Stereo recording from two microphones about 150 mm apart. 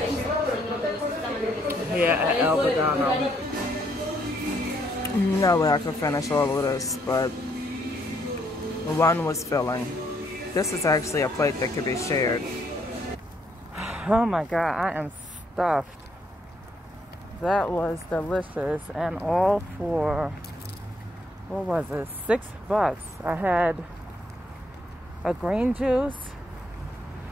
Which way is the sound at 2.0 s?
10° right (ahead or behind).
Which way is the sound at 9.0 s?
20° left (ahead or behind).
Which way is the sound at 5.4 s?
25° left (ahead or behind).